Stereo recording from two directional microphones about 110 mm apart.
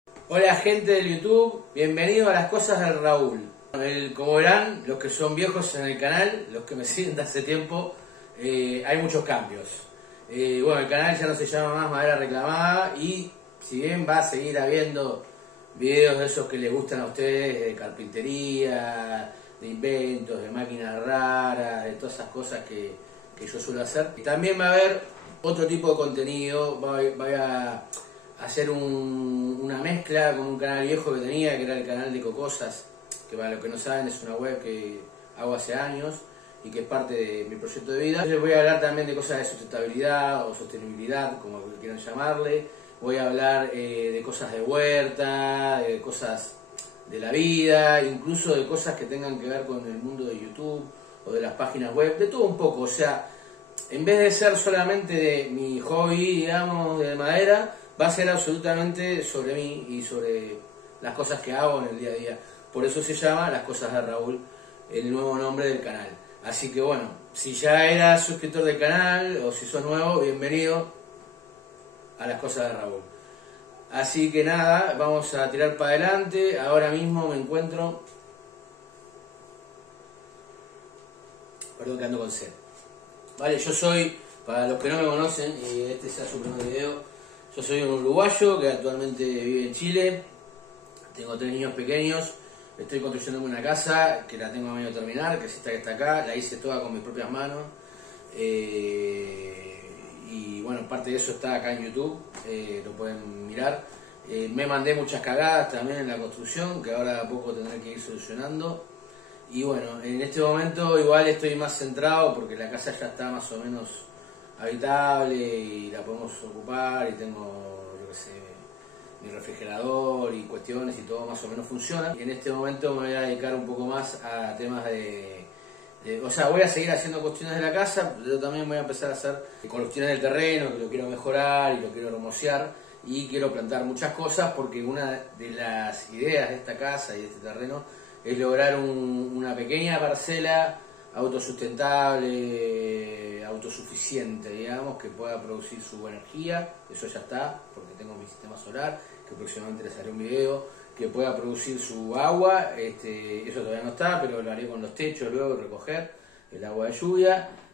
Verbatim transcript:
Hola gente del YouTube, bienvenido a las cosas del Raúl. El, como verán, los que son viejos en el canal, los que me siguen de hace tiempo, eh, hay muchos cambios. Eh, bueno, el canal ya no se llama más Madera Reclamada y si bien va a seguir habiendo videos de esos que les gustan a ustedes, de carpintería, de inventos, de máquinas raras, de todas esas cosas que, que yo suelo hacer, también va a haber otro tipo de contenido. Voy, voy a hacer un, una mezcla con un canal viejo que tenía, que era el canal de Cocosas, que para los que no saben es una web que hago hace años y que es parte de mi proyecto de vida. Les voy a hablar también de cosas de sustentabilidad o sostenibilidad, como quieran llamarle. Voy a hablar eh, de cosas de huerta, de cosas de la vida, incluso de cosas que tengan que ver con el mundo de YouTube o de las páginas web, de todo un poco. O sea, en vez de ser solamente de mi hobby, digamos, de madera, va a ser absolutamente sobre mí y sobre las cosas que hago en el día a día. Por eso se llama Las Cosas de Raúl, el nuevo nombre del canal. Así que bueno, si ya eras suscriptor del canal o si sos nuevo, bienvenido a Las Cosas de Raúl. Así que nada, vamos a tirar para adelante. Ahora mismo me encuentro... Perdón que ando con sed. Vale, yo soy, para los que no me conocen, y este sea su primer video, yo soy un uruguayo que actualmente vive en Chile. Tengo tres niños pequeños. Estoy construyendo una casa que la tengo a medio terminar, que es esta que está acá. La hice toda con mis propias manos. Eh, y bueno, parte de eso está acá en YouTube. Eh, lo pueden mirar. Eh, me mandé muchas cagadas también en la construcción, que ahora a poco tendré que ir solucionando. Y bueno, en este momento igual estoy más centrado porque la casa ya está más o menos habitable y la podemos ocupar y tengo, yo qué sé, mi refrigerador y cuestiones y todo más o menos funciona. Y en este momento me voy a dedicar un poco más a temas de, de o sea, voy a seguir haciendo cuestiones de la casa, pero también voy a empezar a hacer cuestiones del terreno, que lo quiero mejorar y lo quiero hermosear y quiero plantar muchas cosas porque una de las ideas de esta casa y de este terreno es lograr un, una pequeña parcela autosustentable, autosuficiente, digamos, que pueda producir su energía. Eso ya está, porque tengo mi sistema solar, que próximamente les haré un video, que pueda producir su agua. Este, eso todavía no está, pero lo haré con los techos luego, recoger el agua de lluvia.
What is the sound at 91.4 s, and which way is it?
A man's voice, 15° right (ahead or behind).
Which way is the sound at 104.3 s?
15° right (ahead or behind).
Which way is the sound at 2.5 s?
15° right (ahead or behind).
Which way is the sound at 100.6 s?
15° right (ahead or behind).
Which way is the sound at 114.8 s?
15° right (ahead or behind).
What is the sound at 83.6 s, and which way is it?
Speech, centre (ahead or behind).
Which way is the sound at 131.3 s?
15° right (ahead or behind).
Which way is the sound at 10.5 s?
15° right (ahead or behind).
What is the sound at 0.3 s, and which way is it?
A man's voice, 15° right (ahead or behind).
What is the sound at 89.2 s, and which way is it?
Speech, 10° right (ahead or behind).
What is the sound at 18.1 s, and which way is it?
A man's voice, 15° right (ahead or behind).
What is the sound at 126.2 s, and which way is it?
A man's voice, 15° right (ahead or behind).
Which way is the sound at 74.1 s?
5° right (ahead or behind).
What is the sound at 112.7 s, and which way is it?
A man's voice, 15° right (ahead or behind).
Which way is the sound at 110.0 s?
15° right (ahead or behind).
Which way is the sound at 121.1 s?
15° right (ahead or behind).